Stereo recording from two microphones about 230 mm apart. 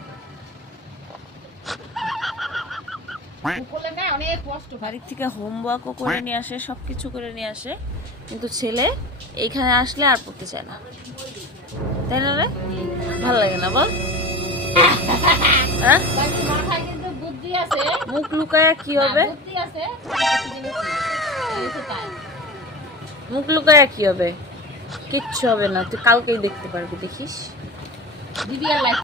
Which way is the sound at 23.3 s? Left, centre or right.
Centre.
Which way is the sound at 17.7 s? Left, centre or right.
Centre.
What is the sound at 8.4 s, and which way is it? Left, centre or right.
A woman's voice, centre.